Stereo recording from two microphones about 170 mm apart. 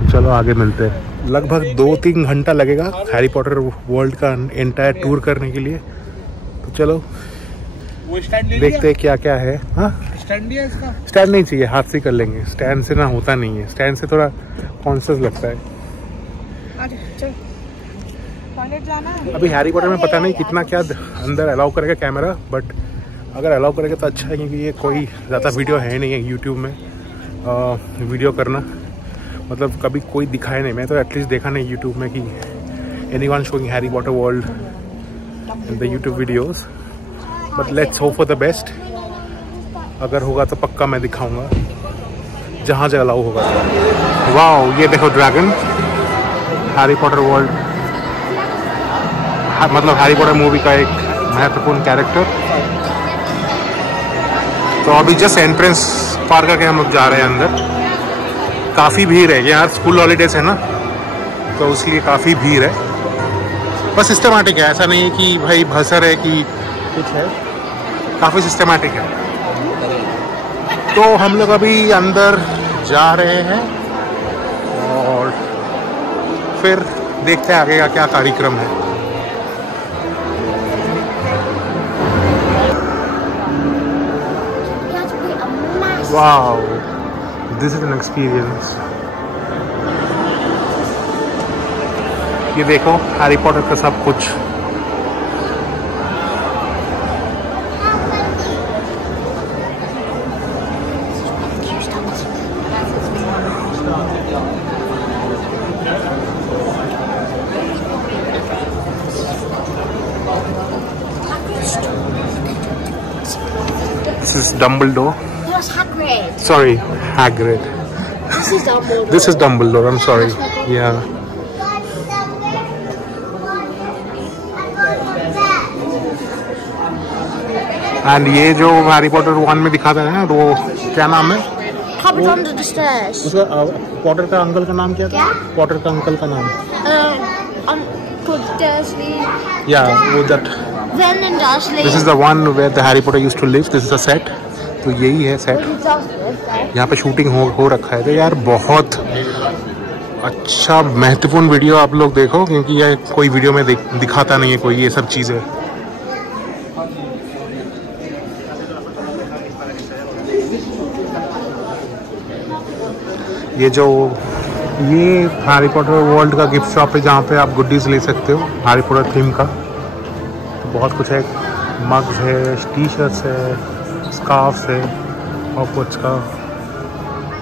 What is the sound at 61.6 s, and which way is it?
Speech, 15° right (ahead or behind).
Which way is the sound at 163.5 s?
15° right (ahead or behind).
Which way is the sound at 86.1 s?
15° right (ahead or behind).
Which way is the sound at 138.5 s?
55° right (ahead or behind).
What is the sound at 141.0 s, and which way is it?
A woman's voice, 40° right (ahead or behind).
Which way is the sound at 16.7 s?
65° left (ahead or behind).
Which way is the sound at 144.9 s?
20° right (ahead or behind).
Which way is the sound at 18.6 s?
60° left (ahead or behind).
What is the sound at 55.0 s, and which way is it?
Speech, 15° right (ahead or behind).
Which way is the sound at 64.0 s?
20° right (ahead or behind).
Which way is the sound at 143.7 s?
35° right (ahead or behind).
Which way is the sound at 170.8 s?
15° right (ahead or behind).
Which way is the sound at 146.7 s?
15° right (ahead or behind).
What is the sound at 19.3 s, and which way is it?
Speech, 10° left (ahead or behind).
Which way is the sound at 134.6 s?
40° right (ahead or behind).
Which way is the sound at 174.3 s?
10° right (ahead or behind).